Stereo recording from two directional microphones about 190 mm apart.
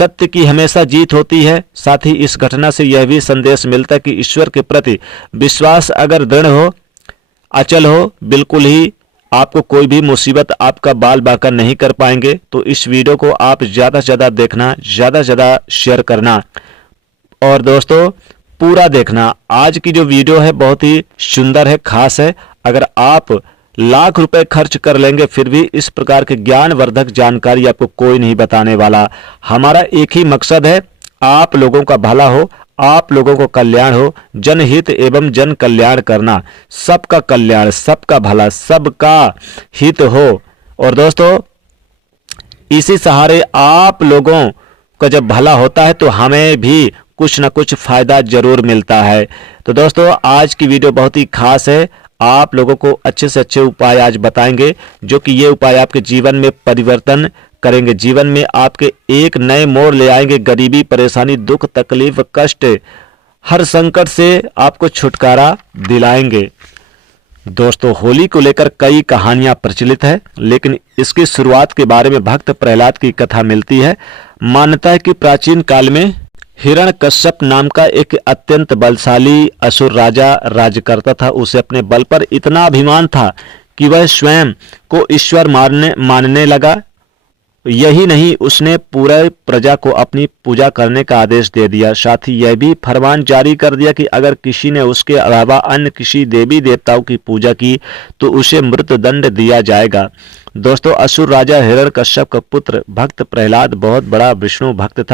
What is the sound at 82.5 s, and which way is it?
A man's voice, 35° right (ahead or behind).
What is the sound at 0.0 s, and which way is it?
A man's voice, 25° right (ahead or behind).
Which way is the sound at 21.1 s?
30° right (ahead or behind).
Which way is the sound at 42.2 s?
25° right (ahead or behind).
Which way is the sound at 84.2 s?
20° right (ahead or behind).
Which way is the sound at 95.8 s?
15° right (ahead or behind).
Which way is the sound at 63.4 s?
25° right (ahead or behind).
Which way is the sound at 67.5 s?
25° right (ahead or behind).